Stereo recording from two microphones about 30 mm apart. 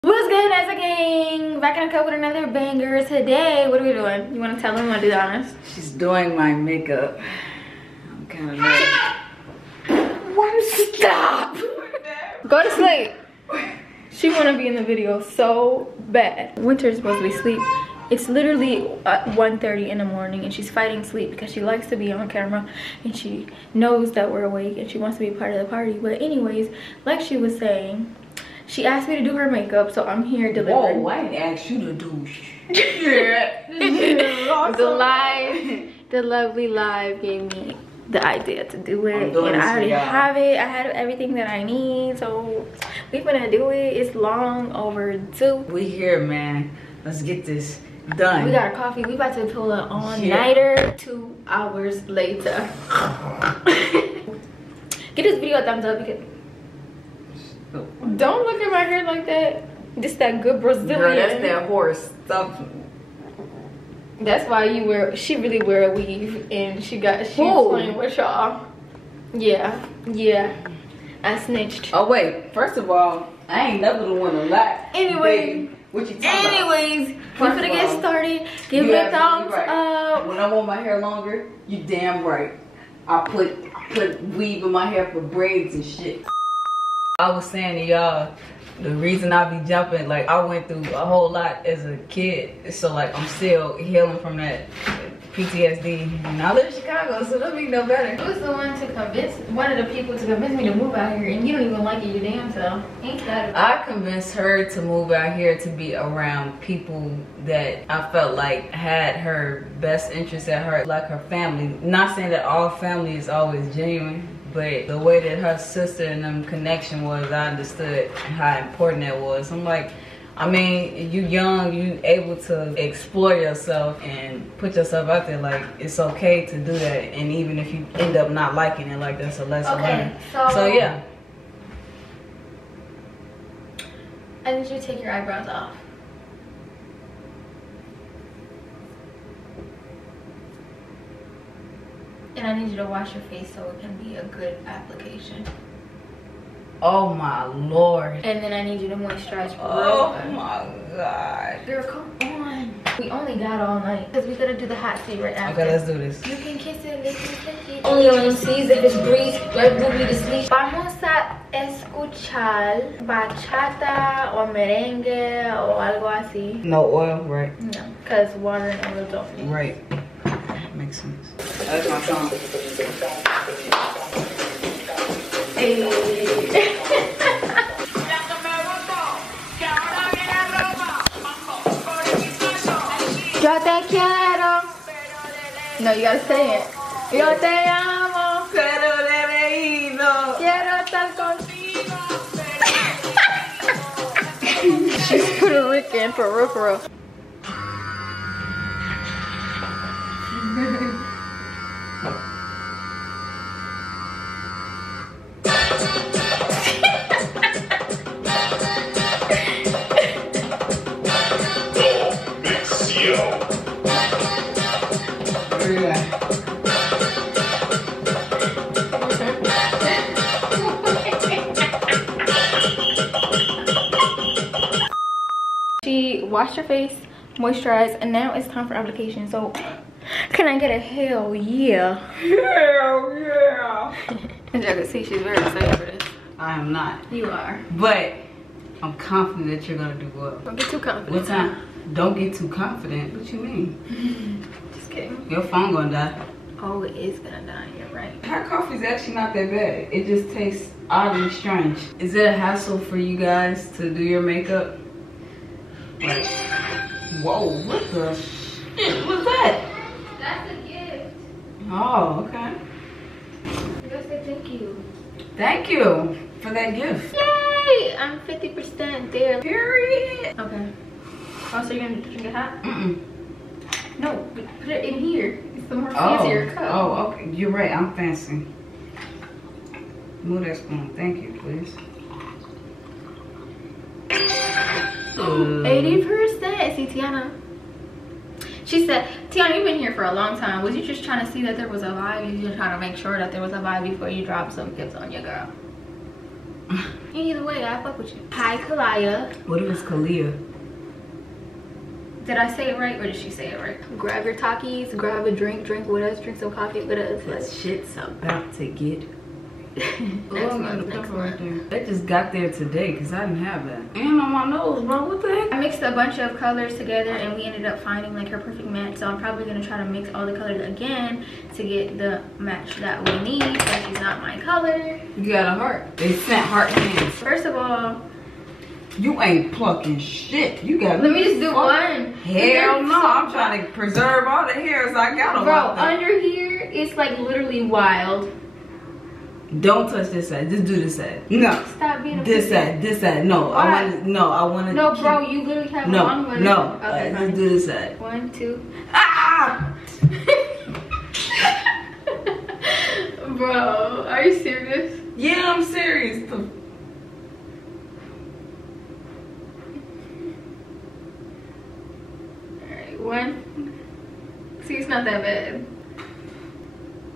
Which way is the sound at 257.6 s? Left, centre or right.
Left.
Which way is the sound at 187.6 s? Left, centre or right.
Centre.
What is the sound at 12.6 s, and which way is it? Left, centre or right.
A woman's voice, centre.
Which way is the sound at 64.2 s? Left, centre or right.
Centre.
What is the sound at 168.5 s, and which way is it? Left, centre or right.
Speech, centre.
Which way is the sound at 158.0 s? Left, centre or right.
Left.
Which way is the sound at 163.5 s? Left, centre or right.
Centre.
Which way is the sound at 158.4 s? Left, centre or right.
Centre.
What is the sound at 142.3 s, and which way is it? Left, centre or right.
A woman's voice, centre.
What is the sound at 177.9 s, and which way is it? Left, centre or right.
Music, centre.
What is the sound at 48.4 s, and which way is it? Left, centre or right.
A woman's voice, centre.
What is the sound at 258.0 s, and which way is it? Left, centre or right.
Chuckle, centre.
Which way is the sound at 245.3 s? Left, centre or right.
Centre.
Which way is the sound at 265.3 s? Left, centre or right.
Centre.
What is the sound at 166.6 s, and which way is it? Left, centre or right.
A woman's voice, centre.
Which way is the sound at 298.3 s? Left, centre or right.
Centre.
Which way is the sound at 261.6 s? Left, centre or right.
Centre.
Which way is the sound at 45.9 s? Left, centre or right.
Centre.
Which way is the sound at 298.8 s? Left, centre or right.
Left.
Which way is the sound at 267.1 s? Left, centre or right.
Left.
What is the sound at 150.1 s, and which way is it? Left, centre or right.
Speech, centre.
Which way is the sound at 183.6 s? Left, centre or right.
Centre.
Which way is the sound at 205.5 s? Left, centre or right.
Centre.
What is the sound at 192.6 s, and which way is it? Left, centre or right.
Music, centre.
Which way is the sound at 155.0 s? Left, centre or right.
Centre.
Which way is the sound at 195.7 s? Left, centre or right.
Left.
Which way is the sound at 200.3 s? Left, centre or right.
Centre.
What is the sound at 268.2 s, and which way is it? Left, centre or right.
A woman's voice, left.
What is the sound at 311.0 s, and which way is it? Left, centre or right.
A woman's voice, centre.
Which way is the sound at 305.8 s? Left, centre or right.
Centre.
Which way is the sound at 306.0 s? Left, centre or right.
Left.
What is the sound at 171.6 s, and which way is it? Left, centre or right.
Speech, centre.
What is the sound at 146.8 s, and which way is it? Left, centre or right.
A woman's voice, centre.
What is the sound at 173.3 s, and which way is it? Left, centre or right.
Ping, centre.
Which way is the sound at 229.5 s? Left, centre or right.
Centre.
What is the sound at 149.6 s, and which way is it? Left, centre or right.
Speech, centre.